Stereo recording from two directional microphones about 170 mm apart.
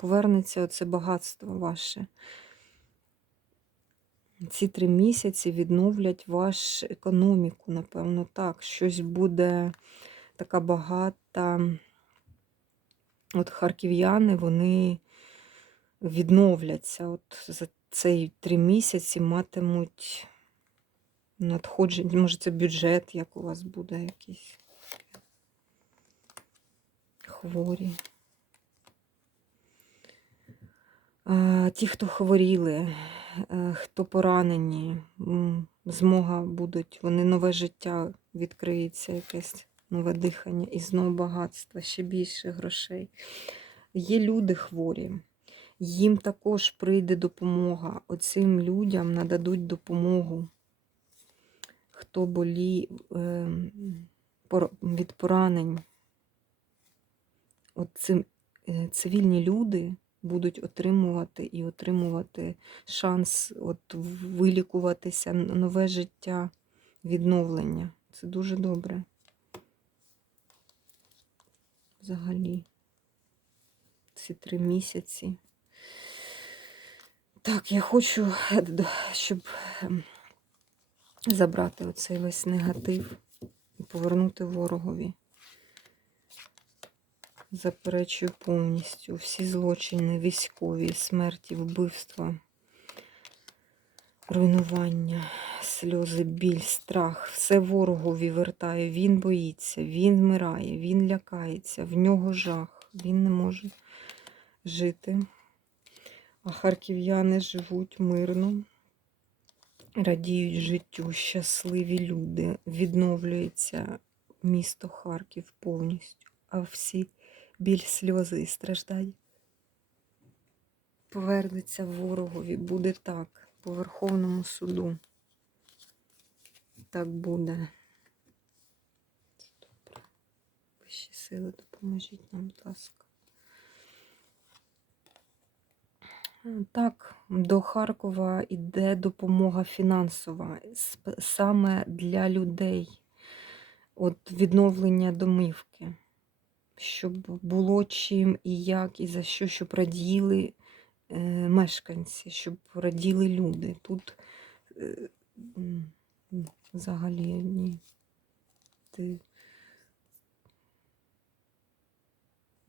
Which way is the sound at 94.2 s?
45° right (ahead or behind).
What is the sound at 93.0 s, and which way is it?
Camera, 35° right (ahead or behind).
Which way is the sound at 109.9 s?
40° right (ahead or behind).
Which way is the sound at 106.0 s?
40° right (ahead or behind).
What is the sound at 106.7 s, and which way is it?
Speech, 35° right (ahead or behind).